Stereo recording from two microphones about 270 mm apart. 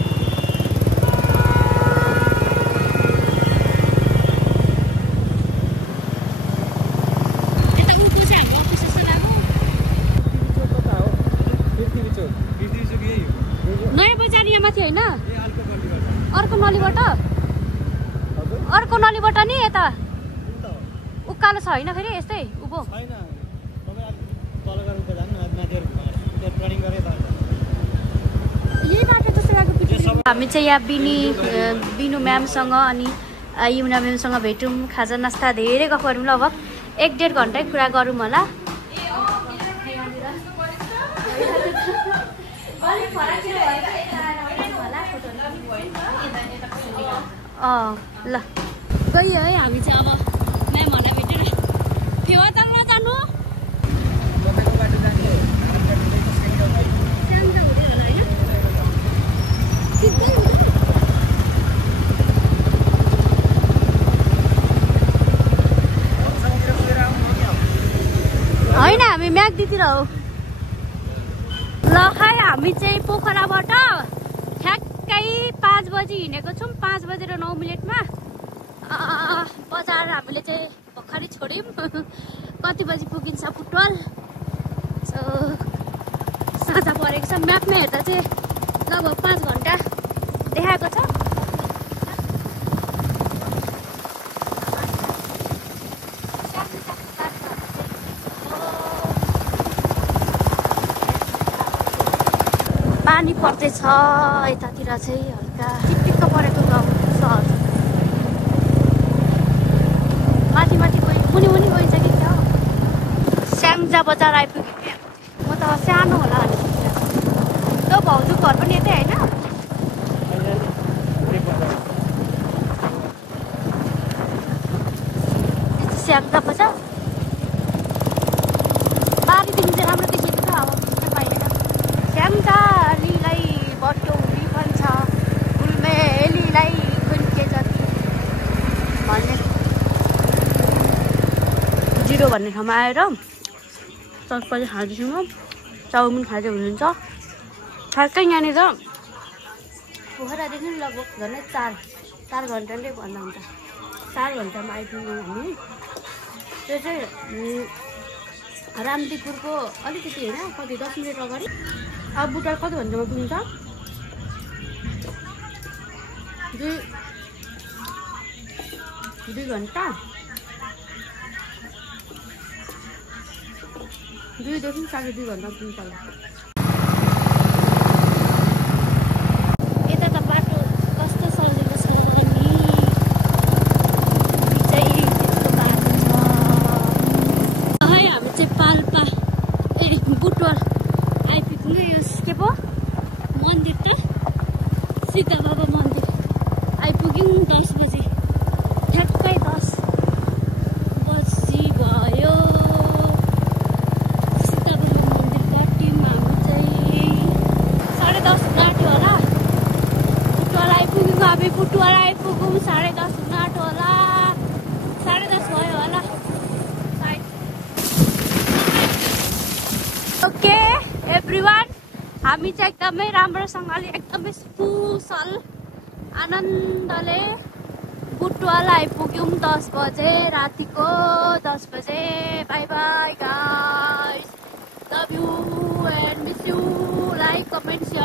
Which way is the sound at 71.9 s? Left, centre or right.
Centre.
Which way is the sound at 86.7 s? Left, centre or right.
Centre.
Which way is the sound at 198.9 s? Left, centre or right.
Centre.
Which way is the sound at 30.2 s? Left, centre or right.
Centre.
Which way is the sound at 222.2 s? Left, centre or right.
Centre.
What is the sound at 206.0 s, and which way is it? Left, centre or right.
Vehicle, centre.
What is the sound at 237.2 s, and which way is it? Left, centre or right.
Vehicle, centre.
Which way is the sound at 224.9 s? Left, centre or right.
Centre.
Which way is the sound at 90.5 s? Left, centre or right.
Centre.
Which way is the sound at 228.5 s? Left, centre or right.
Centre.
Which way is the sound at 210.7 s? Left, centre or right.
Centre.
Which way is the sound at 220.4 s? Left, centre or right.
Centre.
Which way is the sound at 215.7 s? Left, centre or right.
Right.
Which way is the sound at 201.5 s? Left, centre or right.
Centre.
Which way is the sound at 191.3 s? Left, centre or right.
Right.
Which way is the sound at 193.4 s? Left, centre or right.
Right.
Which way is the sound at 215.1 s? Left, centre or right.
Right.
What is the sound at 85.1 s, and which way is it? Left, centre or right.
Vehicle, centre.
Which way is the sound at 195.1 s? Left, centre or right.
Right.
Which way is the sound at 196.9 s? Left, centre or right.
Right.